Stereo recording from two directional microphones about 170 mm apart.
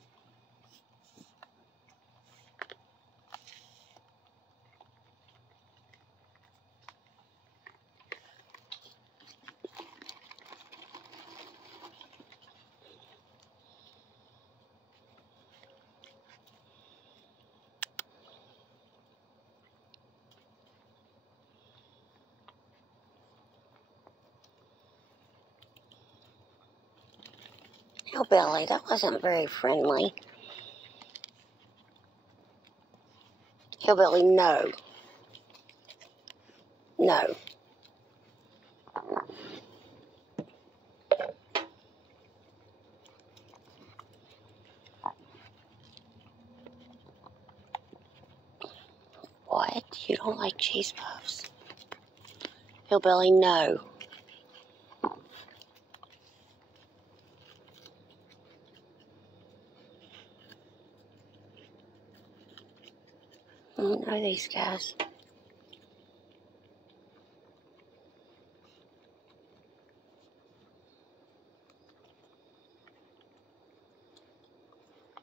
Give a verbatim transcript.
Oh, Billy, that wasn't very friendly. Hillbilly, no. No. What? You don't like cheese puffs? Hillbilly, no. I don't know these guys.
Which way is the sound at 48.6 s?
5° left (ahead or behind).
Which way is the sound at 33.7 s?
20° left (ahead or behind).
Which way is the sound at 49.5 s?
5° left (ahead or behind).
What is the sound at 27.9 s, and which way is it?
Speech, 30° left (ahead or behind).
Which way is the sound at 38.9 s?
10° right (ahead or behind).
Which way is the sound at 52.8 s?
5° left (ahead or behind).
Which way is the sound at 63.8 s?
20° left (ahead or behind).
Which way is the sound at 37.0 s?
20° left (ahead or behind).